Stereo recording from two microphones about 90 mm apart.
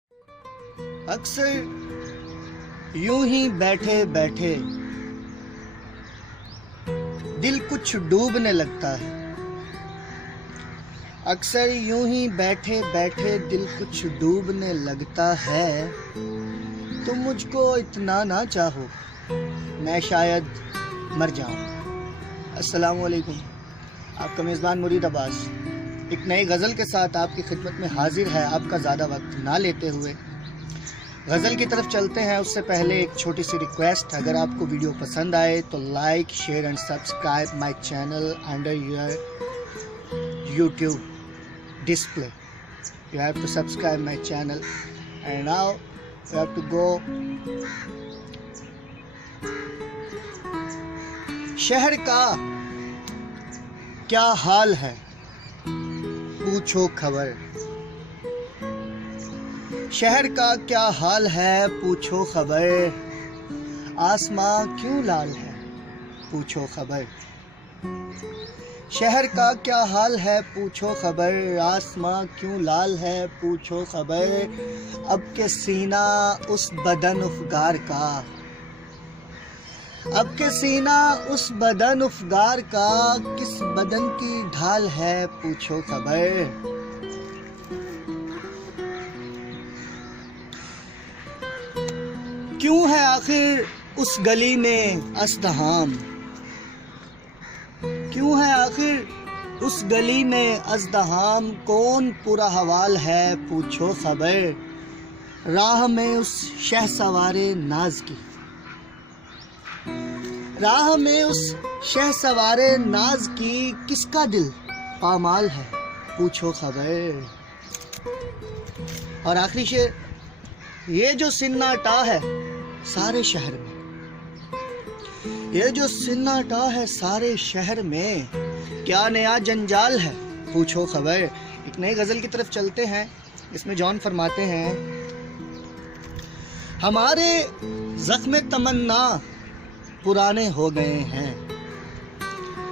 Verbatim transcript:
अक्सर यूं ही बैठे बैठे दिल कुछ डूबने लगता है। अक्सर यूं ही बैठे बैठे दिल कुछ डूबने लगता है। तुम मुझको इतना ना चाहो, मैं शायद मर जाऊं। अस्सलामु अलैकुम, आपका मेज़बान मुरीद अब्बास एक नई गज़ल के साथ आपकी खिदमत में हाजिर है। आपका ज़्यादा वक्त ना लेते हुए गज़ल की तरफ चलते हैं। उससे पहले एक छोटी सी रिक्वेस्ट, अगर आपको वीडियो पसंद आए तो like share and subscribe my channel under your YouTube display. You have to subscribe my channel and now you have to go. शहर का क्या हाल है पूछो खबर, शहर का क्या हाल है पूछो खबर। आसमां क्यों लाल है पूछो खबर। शहर का क्या हाल है पूछो खबर। आसमां क्यों लाल है पूछो खबर। अब के सीना उस बदन उफगार का, अब के सीना उस बदन उफगार का। किस बदन की ढाल है पूछो खबर। क्यों है आखिर उस गली में अज़दहाम, क्यों है आखिर उस गली में अज़दहाम। कौन पूरा हवाल है पूछो खबर। राह में उस शहसवारे नाज की, राह में उस शहसवारे नाज की। किसका दिल पामाल है पूछो खबर। और आखिरी शेर, ये जो सन्नाटा है सारे शहर में, ये जो सन्नाटा है सारे शहर में। क्या नया जंजाल है पूछो खबर। एक नई गज़ल की तरफ चलते हैं। इसमें जॉन फरमाते हैं, हमारे ज़ख्म तमन्ना पुराने हो गए हैं,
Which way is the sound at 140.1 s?
90° right.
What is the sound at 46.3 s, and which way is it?
Speech, 15° right (ahead or behind).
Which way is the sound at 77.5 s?
75° right (ahead or behind).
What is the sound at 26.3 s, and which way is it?
Speech, 65° right (ahead or behind).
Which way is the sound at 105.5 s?
70° right (ahead or behind).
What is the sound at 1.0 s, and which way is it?
A man's voice, 75° right (ahead or behind).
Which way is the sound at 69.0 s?
70° right (ahead or behind).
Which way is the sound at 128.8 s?
90° right.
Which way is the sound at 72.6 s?
90° right.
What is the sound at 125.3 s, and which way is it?
Speech, 75° right (ahead or behind).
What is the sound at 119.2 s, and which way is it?
Speech, 90° right.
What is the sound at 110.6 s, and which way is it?
Speech, 90° right.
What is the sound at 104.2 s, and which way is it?
Speech, 90° right.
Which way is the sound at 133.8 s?
70° right (ahead or behind).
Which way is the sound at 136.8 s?
90° right.